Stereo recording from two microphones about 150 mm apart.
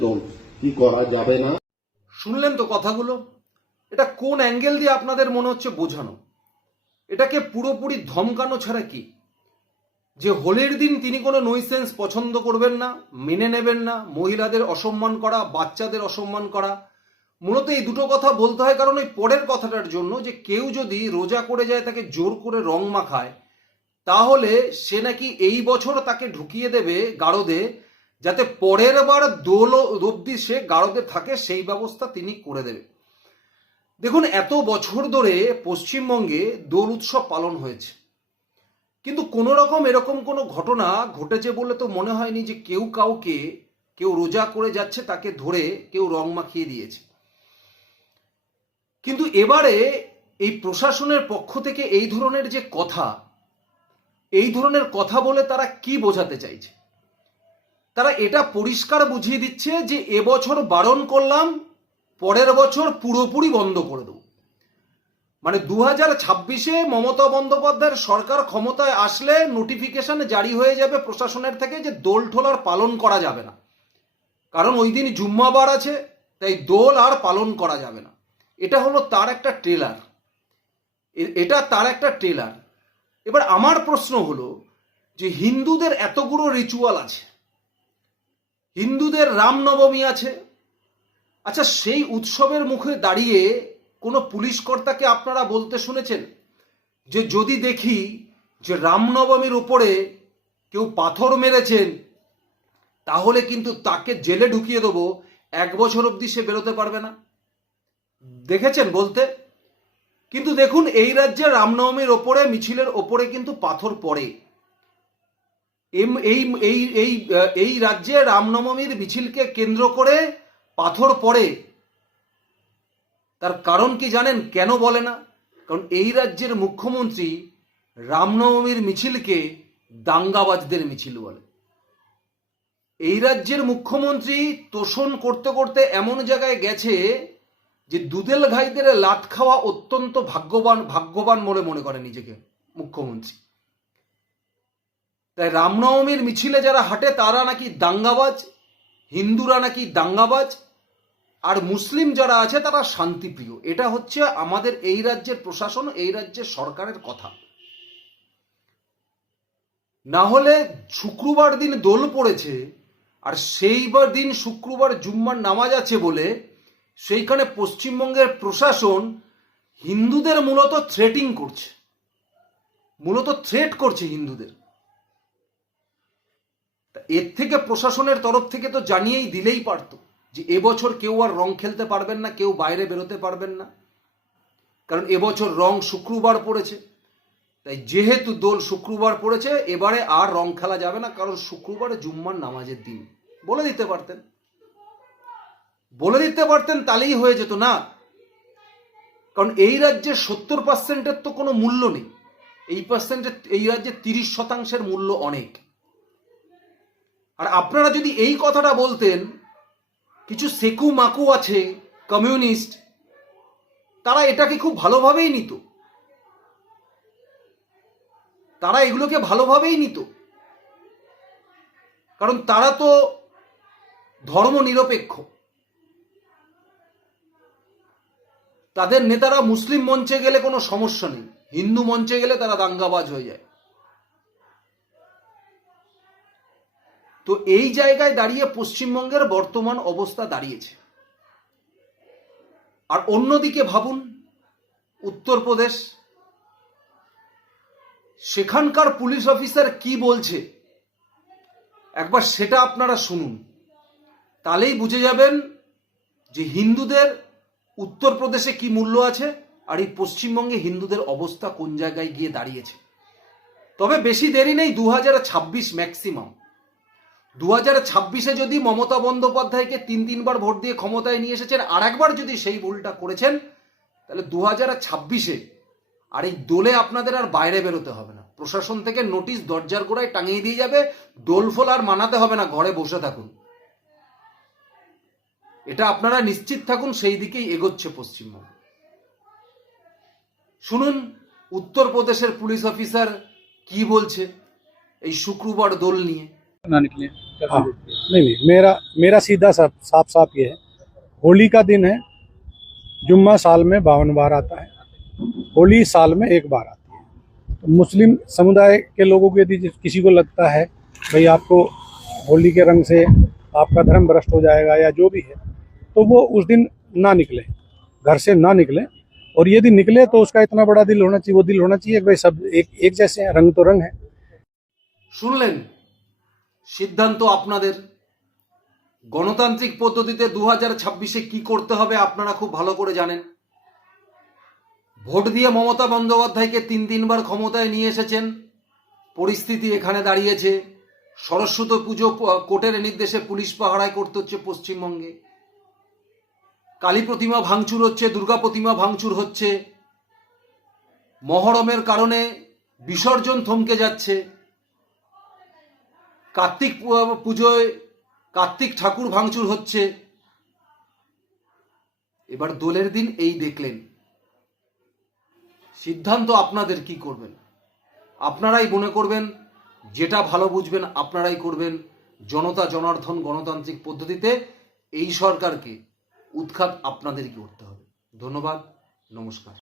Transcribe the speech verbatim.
কি করা যাবে না। শুনলেন তো কথাগুলো? এটা কোন অ্যাঙ্গেল দিয়ে আপনাদের মনে হচ্ছে বোঝানো? এটাকে পুরোপুরি ধমকানো ছাড়া কি? যে হোলির দিন তিনি কোনো নইসেন্স পছন্দ করবেন না, মেনে নেবেন না, মহিলাদের অসম্মান করা, বাচ্চাদের অসম্মান করা। মূলত এই দুটো কথা বলতে হয় কারণ ওই পরের কথাটার জন্য, যে কেউ যদি রোজা করে যায় তাকে জোর করে রং মাখায়, তাহলে সে নাকি এই বছর তাকে ঢুকিয়ে দেবে গারদে, যাতে পরের বার দোল অবধি সে গারদে থাকে সেই ব্যবস্থা তিনি করে দেবে। দেখুন, এত বছর ধরে পশ্চিমবঙ্গে দোল উৎসব পালন হয়েছে, কিন্তু কোনো রকম এরকম কোনো ঘটনা ঘটেছে বলে তো মনে হয়নি যে কেউ কাউকে, কেউ রোজা করে যাচ্ছে তাকে ধরে কেউ রং মাখিয়ে দিয়েছে। কিন্তু এবারে এই প্রশাসনের পক্ষ থেকে এই ধরনের যে কথা, এই ধরনের কথা বলে তারা কি বোঝাতে চাইছে? তারা এটা পরিষ্কার বুঝিয়ে দিচ্ছে যে এবছর বারণ করলাম, পরের বছর পুরোপুরি বন্ধ করে দেব। মানে দু হাজার ছাব্বিশে মমতা বন্দ্যোপাধ্যায়ের সরকার ক্ষমতায় আসলে নোটিফিকেশন জারি হয়ে যাবে প্রশাসনের থেকে যে দোল টোল আর পালন করা যাবে না, কারণ ওই দিন জুম্মাবার আছে, তাই দোল আর পালন করা যাবে না। এটা হলো তার একটা ট্রেলার, এটা তার একটা ট্রেলার। এবার আমার প্রশ্ন হলো যে হিন্দুদের এতগুলো রিচুয়াল আছে, হিন্দুদের রামনবমী আছে, আচ্ছা সেই উৎসবের মুখে দাঁড়িয়ে কোনো পুলিশ কর্তাকে আপনারা বলতে শুনেছেন যে যদি দেখি যে রামনবমীর উপরে কেউ পাথর মেরেছেন তাহলে কিন্তু তাকে জেলে ঢুকিয়ে দেবো, এক বছর অবধি সে বেরোতে পারবে না? দেখেছেন বলতে? কিন্তু দেখুন, এই রাজ্যে রামনবমীর ওপরে, মিছিলের ওপরে কিন্তু পাথর পড়ে। এই এই এই এই রাজ্যে রামনবমীর মিছিলকে কেন্দ্র করে পাথর পড়ে। তার কারণ কি জানেন? কেন বলে না? কারণ এই রাজ্যের মুখ্যমন্ত্রী রামনবমীর মিছিলকে দাঙ্গাবাজদের মিছিল বলে। এই রাজ্যের মুখ্যমন্ত্রী তোষণ করতে করতে এমন জায়গায় গেছে যে দুদেল ঘাইদের লাত খাওয়া অত্যন্ত ভাগ্যবান ভাগ্যবান বলে মনে করে নিজেকে মুখ্যমন্ত্রী। তাই রামনবমীর মিছিলে যারা হাঁটে তারা নাকি দাঙ্গাবাজ, হিন্দুরা নাকি দাঙ্গাবাজ, আর মুসলিম যারা আছে তারা শান্তিপ্রিয়। এটা হচ্ছে আমাদের এই রাজ্যের প্রশাসন, এই রাজ্যের সরকারের কথা। না হলে শুক্রবার দিন দোল পড়েছে আর সেইবার দিন শুক্রবার জুম্মার নামাজ আছে বলে সেইখানে পশ্চিমবঙ্গের প্রশাসন হিন্দুদের মূলত থ্রেটিং করছে, মূলত থ্রেট করছে হিন্দুদের। এর থেকে প্রশাসনের তরফ থেকে তো জানিয়েই দিলেই পারতো যে এবছর কেউ আর রং খেলতে পারবেন না, কেউ বাইরে বেরোতে পারবেন না, কারণ এবছর রং শুক্রবার পড়েছে। তাই যেহেতু দোল শুক্রবার পড়েছে এবারে আর রং খেলা যাবে না, কারণ শুক্রবারে জুম্মার নামাজের দিন। বলে দিতে পারতেন, বলে দিতে পারতেন, তাহলেই হয়ে যেত না? কারণ এই রাজ্যের সত্তর পার্সেন্টের তো কোনো মূল্য নেই, এই পার্সেন্টের এই রাজ্যের তিরিশ শতাংশের মূল্য অনেক। আর আপনারা যদি এই কথাটা বলতেন, কিছু সেকু মাকু আছে কমিউনিস্ট, তারা এটাকে খুব ভালোভাবেই নিত, তারা এগুলোকে ভালোভাবেই নিত, কারণ তারা তো ধর্ম নিরপেক্ষ। তাদের নেতারা মুসলিম মঞ্চে গেলে কোনো সমস্যা নেই, হিন্দু মঞ্চে গেলে তারা দাঙ্গাবাজ হয়ে যায়। তো এই জায়গায় দাঁড়িয়ে পশ্চিমবঙ্গের বর্তমান অবস্থা দাঁড়িয়েছে। আর অন্যদিকে ভাবুন উত্তরপ্রদেশ, সেখানকার পুলিশ অফিসার কি বলছে একবার সেটা আপনারা শুনুন, তাহলেই বুঝে যাবেন যে হিন্দুদের উত্তরপ্রদেশে কি মূল্য আছে আর এই পশ্চিমবঙ্গে হিন্দুদের অবস্থা কোন জায়গায় গিয়ে দাঁড়িয়েছে। তবে বেশি দেরি নেই, দু হাজার ছাব্বিশ ম্যাক্সিমাম। দু হাজার ছাব্বিশে যদি মমতা বন্দ্যোপাধ্যায়কে তিন তিনবার ভোট দিয়ে ক্ষমতায় নিয়ে এসেছেন, আর একবার যদি সেই ভুলটা করেছেন, তাহলে দু হাজার ছাব্বিশে আর এই দোলে আপনাদের আর বাইরে বেরোতে হবে না। প্রশাসন থেকে নোটিশ দরজার গোড়ায় টাঙিয়ে দিয়ে যাবে, দোলফোল আর মানাতে হবে না, ঘরে বসে থাকুন। এটা আপনারা নিশ্চিত থাকুন, সেই দিকেই এগোচ্ছে পশ্চিমবঙ্গ। শুনুন উত্তরপ্রদেশের পুলিশ অফিসার কি বলছে এই শুক্রবার দোল নিয়ে। हाँ, नहीं नहीं मेरा मेरा सीधा साफ साफ साफ ये है, होली का दिन है, जुम्मा साल में बावन बार आता है, होली साल में एक बार आती है। तो मुस्लिम समुदाय के लोगों को यदि किसी को लगता है भाई आपको होली के रंग से आपका धर्म भ्रष्ट हो जाएगा या जो भी है, तो वो उस दिन ना निकले, घर से ना निकले। और यदि निकले तो उसका इतना बड़ा दिल होना चाहिए, वो दिल होना चाहिए भाई सब एक एक जैसे हैं, रंग तो रंग है। শুনলেন, সিদ্ধান্ত আপনাদের। গণতান্ত্রিক পদ্ধতিতে দু হাজার ছাব্বিশে কি করতে হবে আপনারা খুব ভালো করে জানেন। ভোট দিয়ে মমতা বন্দ্যোপাধ্যায়কে তিন তিনবার ক্ষমতায় নিয়ে এসেছেন, পরিস্থিতি এখানে দাঁড়িয়েছে। সরস্বতী পুজো কোর্টের নির্দেশে পুলিশ পাহারায় করতে হচ্ছে পশ্চিমবঙ্গে, কালী প্রতিমা ভাঙচুর হচ্ছে, দুর্গা প্রতিমা ভাঙচুর হচ্ছে, মহরমের কারণে বিসর্জন থমকে যাচ্ছে, কার্তিক পুজোয় কার্তিক ঠাকুর ভাঙচুর হচ্ছে। এবার দোলের দিন এই দেখলেন। সিদ্ধান্ত আপনাদের, কি করবেন আপনারাই মনে করবেন, যেটা ভালো বুঝবেন আপনারাই করবেন। জনতা জনার্দন গণতান্ত্রিক পদ্ধতিতে এই সরকারকে উৎখাত আপনাদেরই করতে হবে। ধন্যবাদ, নমস্কার।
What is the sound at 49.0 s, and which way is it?
A man's voice, 20° right (ahead or behind).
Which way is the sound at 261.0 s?
20° right (ahead or behind).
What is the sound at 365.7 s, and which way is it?
A man's voice, 20° right (ahead or behind).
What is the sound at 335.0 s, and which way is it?
Speech, 20° right (ahead or behind).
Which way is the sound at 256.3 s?
20° right (ahead or behind).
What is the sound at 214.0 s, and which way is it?
Speech, 20° right (ahead or behind).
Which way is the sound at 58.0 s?
20° right (ahead or behind).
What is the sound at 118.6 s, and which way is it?
A man's voice, 20° right (ahead or behind).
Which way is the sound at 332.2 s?
20° right (ahead or behind).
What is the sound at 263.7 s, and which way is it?
Speech, 20° right (ahead or behind).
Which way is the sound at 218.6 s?
20° right (ahead or behind).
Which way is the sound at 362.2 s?
20° right (ahead or behind).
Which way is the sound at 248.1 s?
20° right (ahead or behind).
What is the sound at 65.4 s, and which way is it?
A man's voice, 20° right (ahead or behind).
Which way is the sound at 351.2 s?
20° right (ahead or behind).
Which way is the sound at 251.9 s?
20° right (ahead or behind).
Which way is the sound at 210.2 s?
20° right (ahead or behind).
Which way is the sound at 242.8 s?
20° right (ahead or behind).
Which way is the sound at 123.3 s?
20° right (ahead or behind).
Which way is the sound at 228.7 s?
20° right (ahead or behind).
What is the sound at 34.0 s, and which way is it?
A man's voice, 20° right (ahead or behind).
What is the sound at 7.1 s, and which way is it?
A man's voice, 20° right (ahead or behind).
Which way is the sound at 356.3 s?
20° right (ahead or behind).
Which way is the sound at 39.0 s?
20° right (ahead or behind).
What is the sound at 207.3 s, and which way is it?
Speech, 20° right (ahead or behind).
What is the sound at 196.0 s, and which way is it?
Speech, 20° right (ahead or behind).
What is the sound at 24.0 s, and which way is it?
A man's voice, 20° right (ahead or behind).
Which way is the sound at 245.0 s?
25° right (ahead or behind).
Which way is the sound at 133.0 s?
20° right (ahead or behind).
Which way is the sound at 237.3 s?
20° right (ahead or behind).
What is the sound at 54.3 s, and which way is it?
A man's voice, 20° right (ahead or behind).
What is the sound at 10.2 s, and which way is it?
A man's voice, 20° right (ahead or behind).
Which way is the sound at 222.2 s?
20° right (ahead or behind).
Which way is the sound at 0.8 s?
40° left (ahead or behind).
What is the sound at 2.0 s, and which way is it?
A man's voice, 20° right (ahead or behind).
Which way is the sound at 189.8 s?
20° right (ahead or behind).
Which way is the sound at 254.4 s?
20° right (ahead or behind).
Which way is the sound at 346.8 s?
20° right (ahead or behind).